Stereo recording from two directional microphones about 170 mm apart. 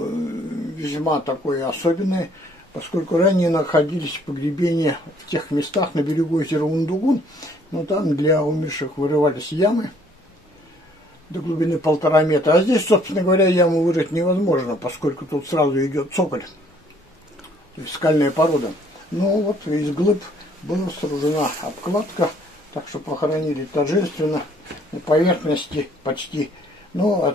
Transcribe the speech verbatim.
весьма такое особенное, поскольку ранее находились погребения в тех местах на берегу озера Ундугун, но там для умерших вырывались ямы до глубины полтора метра. А здесь, собственно говоря, яму вырыть невозможно, поскольку тут сразу идет цоколь, то есть скальная порода. Но вот из глыб была сооружена обкладка, так что похоронили торжественно на поверхности почти, ну,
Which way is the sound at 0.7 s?
20° left (ahead or behind).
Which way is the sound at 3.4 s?
20° left (ahead or behind).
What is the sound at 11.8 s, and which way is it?
Speech, 20° left (ahead or behind).